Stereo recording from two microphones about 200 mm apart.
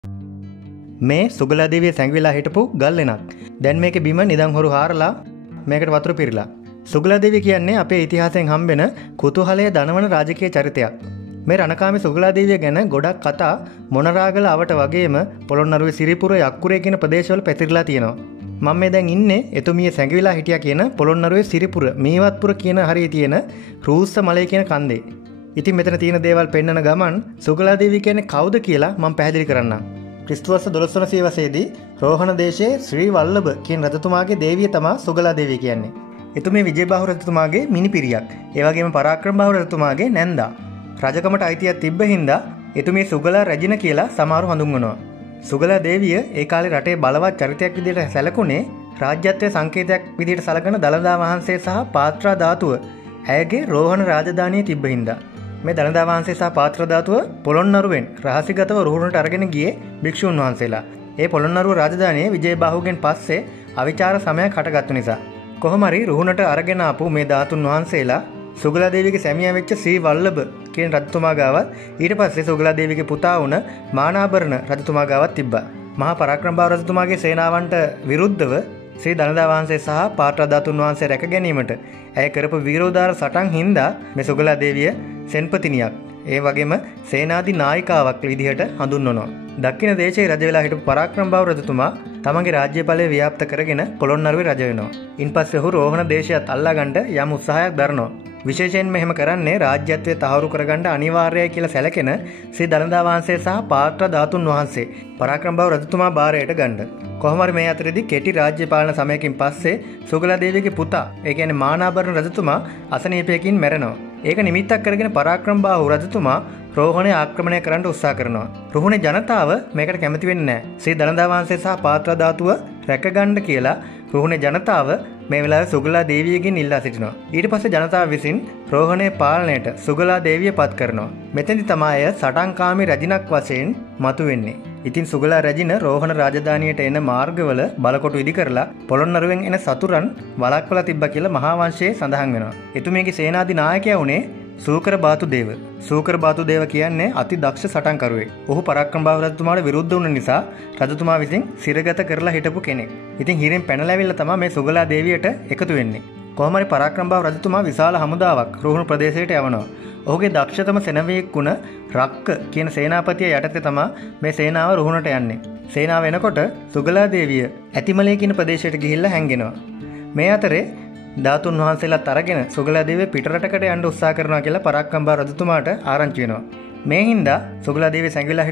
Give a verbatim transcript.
මේ සුගලාදේවිය සැඟවිලා හිටපු ගල් ලෙනක්. දැන් මේකේ බිම නිදන් හොරු හාරලා මේකට වතුර පිරලා. සුගලාදේවිය කියන්නේ අපේ ඉතිහාසයෙන් හම්බෙන කුතුහලය දනවන රාජකීය චරිතයක්. මේ රණකාමී සුගලාදේවිය ගැන ගොඩක් කතා මොනරාගල අවට වගේම පොළොන්නරුවේ සිරිපුර යක්කුරේ කියන ප්‍රදේශවල පැතිරලා තියෙනවා. මම මේ දැන් ඉන්නේ එතුමිය සැඟවිලා හිටියා කියන පොළොන්නරුවේ සිරිපුර මීවත්පුර කියන හරිය තියෙන රූස්ස මලය කියන කන්දේ. ඉතින් මෙතන තියෙන දේවල් පෙන්වන ගමන් සුගලාදේවිය කියන්නේ කවුද කියලා මම පැහැදිලි කරන්නම්. ක්‍රිස්තුවර්ෂ දොළොස් වසරේ වසරේදී රෝහණ දේශයේ ශ්‍රී වල්ලභ කියන රජතුමාගේ දේවිය තමයි සුගලාදේවිය කියන්නේ. එතුමිය විජයබාහු රජතුමාගේ මිනිපිරියක්. ඒ වගේම පරාක්‍රමබාහු රජතුමාගේ නැන්දා. රජකමට අයිතියක් තිබ්බ හින්දා එතුමිය සුගලා රැජින කියලා සමහරු හඳුන්වනවා. සුගලාදේවිය ඒ කාලේ රටේ බලවත් චරිතයක් විදිහට සැලකුණේ රාජ්‍යත්වයේ සංකේතයක් විදිහට සැලකන දළදා වහන්සේ සහ පාත්‍රා ධාතුව ඇයගේ රෝහණ රාජධානියේ තිබ්බ හින්දා. මේ දළදා වහන්සේ සහ පාත්‍රා ධාතුව පොළොන්නරුවෙන් රහසිගතව රුහුණට අරගෙන ගියේ භික්ෂුන් වහන්සේලා. ඒ පොළොන්නරුව රාජධානියේ විජයබාහුගෙන් පස්සේ අවිචාර සමයක් හටගත්තු නිසා කොහොම හරි රුහුණට අරගෙන ආපු මේ ධාතුන් වහන්සේලා සුගලාදේවියගේ සැමියා වෙච්ච ශ්‍රී වල්ලභ කියන රජතුමා ගාවත් ඊට පස්සේ සුගලාදේවියගේ පුතා වුණ මානාභරණ රජතුමා ගාවත් තිබ්බා. මහා පරාක්‍රමබාහු රජතුමාගේ සේනාවන්ට විරුද්ධව ශ්‍රී දළදා වහන්සේ සහ පාත්‍රා ධාතුන් වහන්සේ රැක ගැනීමට ඇය කරපු විරෝධාර සටන් හින්දා මේ සුගලාදේවිය සෙන්පතිනියක් ඒ වගේම සේනාධි නායිකාවක් විදිහට හඳුන්වනවා. දක්ෂිණ දේශයේ රජ වෙලා හිටපු පරාක්‍රමබාහු රජතුමා තමන්ගේ රාජ්‍ය බලය ව්‍යාප්ත කරගෙන පොළොන්නරුවේ රජ වෙනවා. ඉන්පස්සේ ඔහු රෝහණ දේශයත් අල්ලාගන්න යම් උත්සාහයක් දරනවා. විශේෂයෙන්ම මෙහෙම කරන්නේ රාජ්‍යත්වයේ තහවුරු කරගන්න අනිවාර්යයි කියලා සැලකෙන ශ්‍රී දළදා වහන්සේ සහ පාත්‍රා ධාතුන් වහන්සේ පරාක්‍රමබාහු රජතුමා බාරයට ගන්න. කොහොම හරි මේ අතරේදී කෙටි රාජ්‍ය පාලන සමයකින් පස්සේ සුගලාදේවියගේ පුතා ඒ කියන්නේ මානාභරණ රජතුමා අසනීපයකින් මැරෙනවා. ඒක නිමිත්තක් කරගෙන පරාක්‍රමබාහු රජතුමා රෝහණේ ආක්‍රමණය කරන්න උත්සාහ කරනවා. රුහුණේ ජනතාව මේකට කැමති වෙන්නේ නැහැ. ශ්‍රී දළදා වහන්සේ සහ පාත්‍රා ධාතුව රැකගන්න කියලා රුහුණේ ජනතාව මේ වෙලාවේ සුගලාදේවියගෙන් ඉල්ලා සිටිනවා. ඊට පස්සේ ජනතාව විසින් රෝහණේ පාලනයට සුගලාදේවිය පත් කරනවා. මෙතෙන්දි තමයි අය සටන්කාමී රජිනක් වශයෙන් මතුවෙන්නේ. ඉතින් සුගලා රැජින රෝහණ රාජධානියට එන මාර්ගවල බලකොටු ඉදි කරලා පොළොන්නරුවෙන් එන සතුරන් වළක්වලා තිබ්බා කියලා මහා වංශයේ සඳහන් වෙනවා. එතුමියගේ සේනාධි නායකයා වුණේ සූකර බාතුදේව. සූකර බාතුදේව කියන්නේ අති දක්ෂ සටන්කරුවෙක්. ඔහු පරාක්‍රමබාහු රජතුමාට විරුද්ධ වුණ නිසා රජතුමා විසින් සිරගත කරලා හිටපු කෙනෙක්. ඉතින් හිරෙන් පැනලා ඇවිල්ලා තමයි මේ සුගලාදේවියට එකතු වෙන්නේ. කොහොම හරි පරාක්‍රමබාහු රජතුමා විශාල හමුදාවක් රුහුණු ප්‍රදේශයට යවනවා. ඔහුගේ දක්ෂතම සෙනවියෙක් වුණ රක්ක කියන සේනාපතිය යටතේ තමයි මේ සේනාව රුහුණට යන්නේ. සේනාව එනකොට සුගලාදේවිය ඇතිමලේ කියන ප්‍රදේශයට ගිහිල්ලා හැංගෙනවා. මේ අතරේ ධාතුන් වහන්සේලාත් අරගෙන සුගලාදේවිය පිටරටකට යන්න උත්සාහ කරනවා කියලා පරාක්‍රමබාහු රජතුමාට ආරංචි වෙනවා. මේ හින්දා සුගලාදේවිය සැඟවිලා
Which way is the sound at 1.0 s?
45° left (ahead or behind).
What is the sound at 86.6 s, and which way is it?
Speech, centre (ahead or behind).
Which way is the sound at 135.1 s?
10° left (ahead or behind).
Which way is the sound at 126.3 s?
Centre (ahead or behind).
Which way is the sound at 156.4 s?
5° left (ahead or behind).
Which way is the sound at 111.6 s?
5° left (ahead or behind).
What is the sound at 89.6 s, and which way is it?
A man's voice, 5° left (ahead or behind).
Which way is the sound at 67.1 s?
10° left (ahead or behind).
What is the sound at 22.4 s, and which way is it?
A man's voice, 45° left (ahead or behind).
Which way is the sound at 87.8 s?
10° left (ahead or behind).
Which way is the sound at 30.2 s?
15° left (ahead or behind).